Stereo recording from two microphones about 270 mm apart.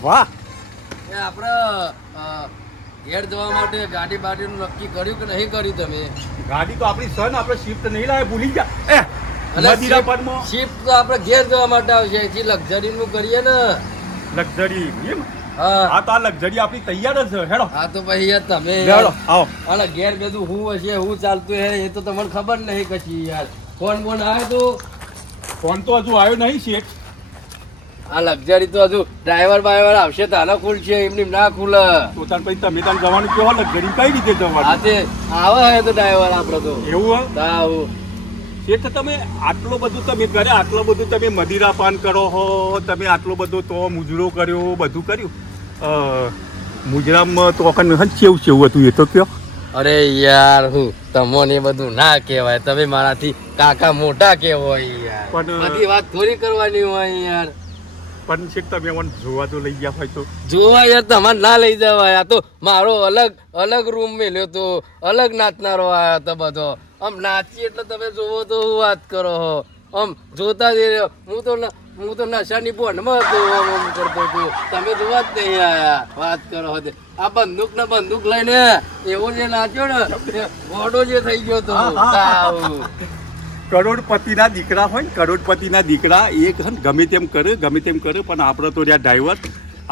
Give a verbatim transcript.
વાહ એ આપણે ઘેર જવા માટે ગાડી બાડીનું નક્કી કર્યું કે નહીં કર્યું તમે? ગાડી તો આપણી સન આપણે શિફ્ટ નહીં લાવે, ભૂલી ગયા. શિફ્ટ તો આપણે ઘેર જવા માટે આવશે. અહીંથી લક્ઝરી નું કરીએ ને. લક્ઝરી એમ? હા તો આ લક્ઝરી આપણી તૈયાર જ છે. હેડો. હા તો પછી તમે હેડો આવો. અને ઘેર બધું હું હશે હું ચાલતું હે એ તો તમને ખબર નહીં કશી યાર. ફોન ફોન આવે તો ફોન તો હજુ આવ્યો નહીં શેઠ. આ લક્ઝરી તો હજુ ડ્રાઈવર બાઈવર આવશે તાને ખુલશે, એમની ના ખુલે. તો તાર પછી તમે તાર જવાનું કેવો લક્ઝરી કઈ રીતે જવાનું? હા તે આવે હે તો ડ્રાઈવર આપડે તો. એવું હા આવું શેઠ. તમે આટલો બધું તમે ઘરે આટલો બધું તમે મદિરા પાન કરો હો, તમે આટલો બધો તો મુજરો કર્યો બધું કર્યું. મુજરામાં તો કેવું કેવું હતું એ તો કયો? અરે યાર હું તમને એ બધું ના કહેવાય, તમે મારાથી કાકા મોટા કહેવાય યાર. પણ બધી વાત થોડી કરવાની હોય યાર. પણ શેઠ તમે મને જોવા તો લઈ ગયા હોય તો જોવા યાર તમારે ના લઈ જવાય. આ તો મારો અલગ અલગ રૂમ મેલ્યો તો અલગ નાચનારો આવ્યો હતો બધો. આમ નાચી એટલે તમે જોવો તો વાત કરો હો. આમ જોતા જ હું તો હું તો નશાની બોન્ડમાં હતો કરતો હતો, તમે જોવા જ નહીં આયા. વાત કરો હતો આ બંદૂક ને બંદૂક લઈને એવો જે નાચ્યો ને ઘોડો જે થઈ ગયો તો. કરોડપતિના દીકરા હોય ને, કરોડપતિના દીકરા એક ગમે તેમ કરે ગમે તેમ કરે પણ આપણે તો રહ્યા ડ્રાઈવર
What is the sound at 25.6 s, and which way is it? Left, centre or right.
Speech, centre.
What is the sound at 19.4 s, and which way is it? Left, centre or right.
Speech, left.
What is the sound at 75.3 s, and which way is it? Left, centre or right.
A man's voice, right.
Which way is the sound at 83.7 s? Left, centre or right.
Centre.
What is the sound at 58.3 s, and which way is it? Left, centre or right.
Speech, centre.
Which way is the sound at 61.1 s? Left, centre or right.
Centre.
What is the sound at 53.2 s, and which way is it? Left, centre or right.
Speech, centre.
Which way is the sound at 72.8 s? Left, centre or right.
Centre.